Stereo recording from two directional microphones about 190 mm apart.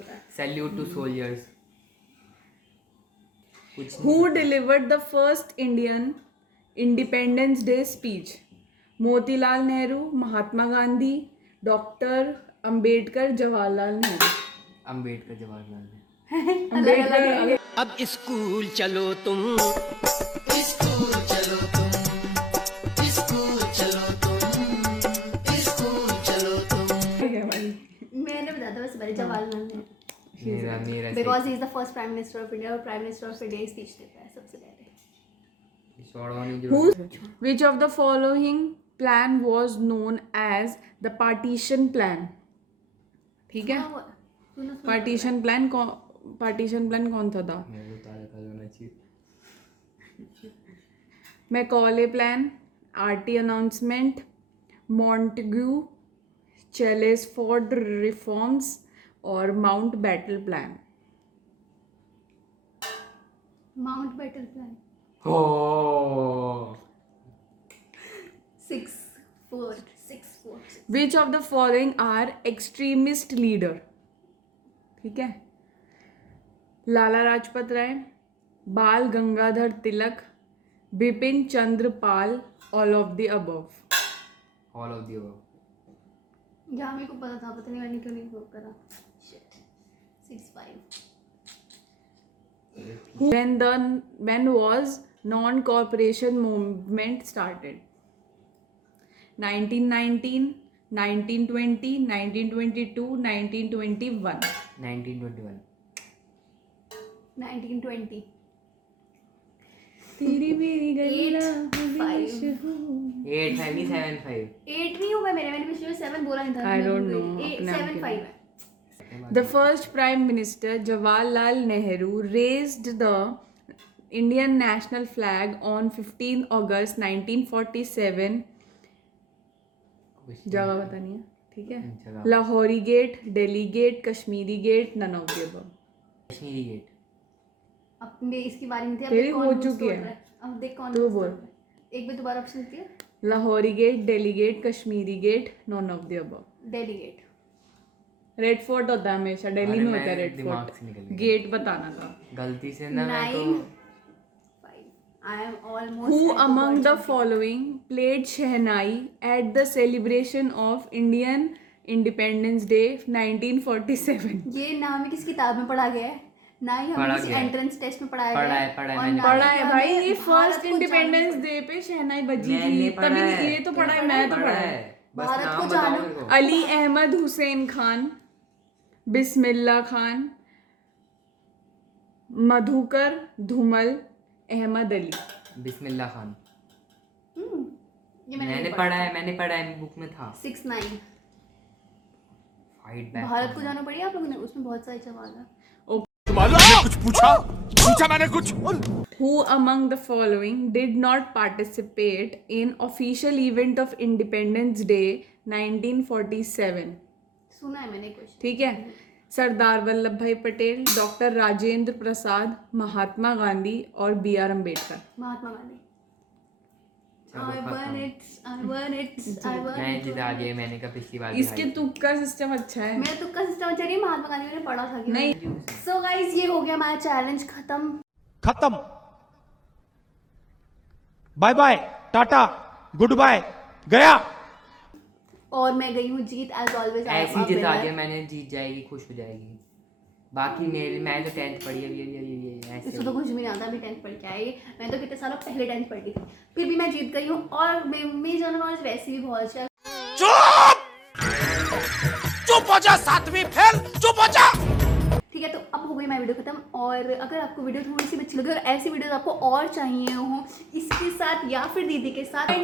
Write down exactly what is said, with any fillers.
Salute to soldiers. Who delivered the first Indian Independence Day speech? Motilal Nehru, Mahatma Gandhi, Doctor Ambedkar, Jawaharlal Nehru. Ambedkar, Jawaharlal Nehru. Ambedkar. अब school चलो तुम, school चलो तुम, school चलो तुम, school चलो तुम. मैंने बताया था बस बड़े जवाहरलाल नेहरू. मेरा मेरा because he is the first prime minister of India. और prime minister of India speech देता है सबसे पहले. Who, which of the following plan was known as the partition plan? ठीक है. partition plan कौन partition plan कौन था था? Macaulay plan, R T announcement, Montagu, Chelmsford reforms और Mountbatten plan. Mountbatten plan. Oh. Six four six four. Which of the following are extremist leader? ठीक है. लाला लाजपत राय, बाल Gangadhar Tilak, Bipin Chandra Pal, all of the above. All of the above. यहाँ मेरे को पता था, पता नहीं मैंने क्यों नहीं बोल करा. Shit. Six five. When the when was non-cooperation movement started? nineteen nineteen, nineteen twenty, nineteen twenty-two, nineteen twenty-one. nineteen twenty-one. nineteen twenty. तेरी मेरी गलीला eight five seven five. eight नहीं हुआ मेरे, मैंने पिछले seven बोला नहीं था. I don't know. seven five है. The first Prime Minister Jawaharlal Nehru raised the Indian national flag on fifteenth August nineteen forty-seven. जगह बतानी है, ठीक है. Lahori gate, Delhi gate, Kashmiri gate, none of the above. Kashmiri gate. अब मैं इसकी बारी में थी, अब देख हो चुकी है. अब देख कौन तो बोल. एक बार दोबारा ऑप्शन दिया. Lahori gate, Delhi gate, Kashmiri gate, none of the above. Delhi gate. Red fort होता है हमेशा, दिल्ली में होता है रेड फोर्ट. गेट बताना था. गलती से ना मैं तो I am almost. Who among the following played Shehnai at the celebration of Indian Independence Day nineteen forty-seven? ये ना हमें किस किताब में पढ़ा गया है, ना ही हमें किसी एंट्रेंस टेस्ट में पढ़ाया गया है. पढ़ा है पढ़ा है भाई. ये फर्स्ट इंडिपेंडेंस डे पे शहनाई बजी थी, तभी ये तो पढ़ा है, मैं तो पढ़ा है. भारत को जानो. अली अहमद हुसैन खान, बिस्मिल्लाह खान, मधुकर धूमल, अहमद अली. बिस्मिल्लाह खान. हम्म ये मैंने, मैंने पढ़ा है, मैंने पढ़ा है, बुक में था. Six nine. Fight back. Bharat को जाना पड़ी आप लोगों ने, उसमें बहुत सारे सवाल है. मैंने कुछ पूछा पूछा मैंने कुछ. Who among the following did not participate in official event of Independence Day nineteen forty-seven? सुना है मैंने क्वेश्चन. ठीक है. सरदार वल्लभ भाई पटेल, डॉक्टर राजेंद्र प्रसाद, महात्मा गांधी और B are Ambedkar. Mahatma Gandhi. I won it, I won it, I won it. मैं जिता गया, मैंने कहा पिछली बार. इसके तुक्का सिस्टम अच्छा है. मेरा तुक्का सिस्टम अच्छा है. महात्मा गांधी मैंने पढ़ा था कि नहीं. So guys ये हो गया हमारा चैलेंज खत्म. खत्म. Bye bye, Tata, good bye, गया. और मैं गई हूँ जीत एज ऑलवेज. ऐसी जिता गया मैंने, जीत जाएगी, खुश हो जाएगी. बाकी मेरे मैं तो टेंथ पढ़ी है, ये ये ये ऐसे इसको तो कुछ भी नहीं आता. अभी टेंथ पढ़ के आई, मैं तो कितने सालों पहले टेंथ पढ़ी थी, फिर भी मैं जीत गई हूँ. और मेरी जनरल नॉलेज वैसे भी बहुत अच्छा. चुप चुप हो जा, सातवीं फेल, चुप हो जा. ठीक है, तो अब हो गई मैं वीडियो खत्म. और अगर आपको वीडियो थोड़ी सी अच्छी लगे और ऐसी वीडियोस आपको और चाहिए हो इसके साथ या फिर दीदी के साथ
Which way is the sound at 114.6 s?
10° left (ahead or behind).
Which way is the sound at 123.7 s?
55° right (ahead or behind).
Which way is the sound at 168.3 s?
10° right (ahead or behind).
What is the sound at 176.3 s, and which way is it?
A woman's voice, 60° right (ahead or behind).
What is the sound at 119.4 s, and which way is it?
A woman's voice, 55° right (ahead or behind).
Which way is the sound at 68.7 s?
15° left (ahead or behind).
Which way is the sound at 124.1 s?
55° right (ahead or behind).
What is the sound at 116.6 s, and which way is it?
A woman's voice, 55° right (ahead or behind).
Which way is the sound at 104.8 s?
10° right (ahead or behind).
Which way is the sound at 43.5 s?
55° right (ahead or behind).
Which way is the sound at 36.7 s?
55° right (ahead or behind).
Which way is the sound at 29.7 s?
50° right (ahead or behind).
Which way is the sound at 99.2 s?
60° right (ahead or behind).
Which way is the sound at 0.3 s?
10° right (ahead or behind).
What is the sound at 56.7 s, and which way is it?
Speech, 55° right (ahead or behind).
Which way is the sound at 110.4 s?
50° right (ahead or behind).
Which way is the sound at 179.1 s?
55° right (ahead or behind).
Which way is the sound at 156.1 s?
55° right (ahead or behind).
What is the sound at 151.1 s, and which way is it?
A woman's voice, 55° right (ahead or behind).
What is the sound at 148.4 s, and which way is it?
A woman's voice, 50° right (ahead or behind).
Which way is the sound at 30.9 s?
15° right (ahead or behind).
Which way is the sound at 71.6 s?
55° right (ahead or behind).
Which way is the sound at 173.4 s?
55° right (ahead or behind).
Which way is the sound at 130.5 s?
55° right (ahead or behind).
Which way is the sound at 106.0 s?
60° right (ahead or behind).